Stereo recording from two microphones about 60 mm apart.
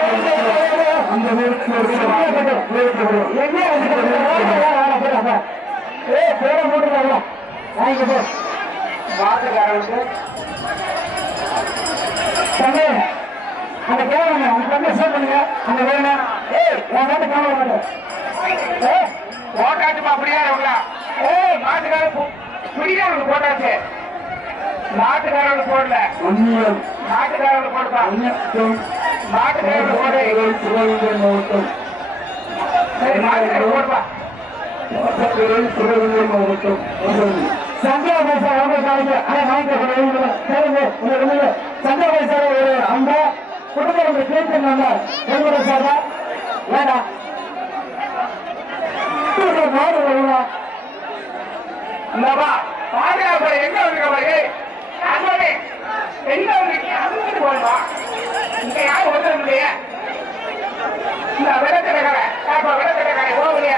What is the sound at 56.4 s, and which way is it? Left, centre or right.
A man's voice, centre.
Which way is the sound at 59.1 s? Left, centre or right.
Right.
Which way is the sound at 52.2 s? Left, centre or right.
Centre.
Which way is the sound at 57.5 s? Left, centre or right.
Right.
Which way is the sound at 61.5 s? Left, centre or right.
Centre.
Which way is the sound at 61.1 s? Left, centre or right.
Right.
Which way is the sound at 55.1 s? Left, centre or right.
Centre.